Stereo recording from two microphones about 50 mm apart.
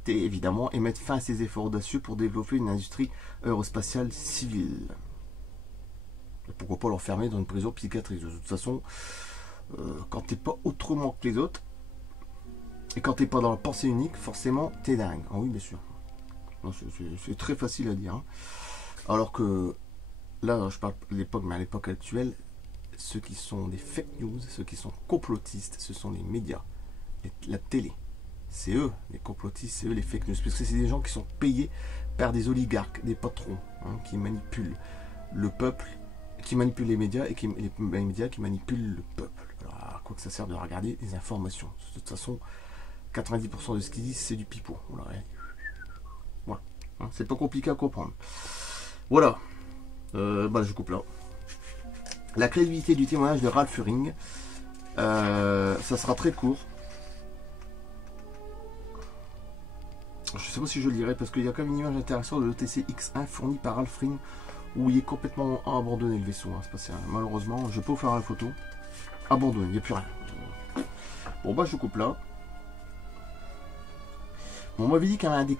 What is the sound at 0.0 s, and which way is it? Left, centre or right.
Speech, right.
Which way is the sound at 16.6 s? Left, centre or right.
Centre.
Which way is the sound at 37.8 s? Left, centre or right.
Centre.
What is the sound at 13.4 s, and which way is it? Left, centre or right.
Speech, centre.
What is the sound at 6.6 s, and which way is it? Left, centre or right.
Speech, centre.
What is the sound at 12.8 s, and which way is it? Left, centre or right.
Speech, right.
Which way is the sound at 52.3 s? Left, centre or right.
Right.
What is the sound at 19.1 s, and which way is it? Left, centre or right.
Speech, centre.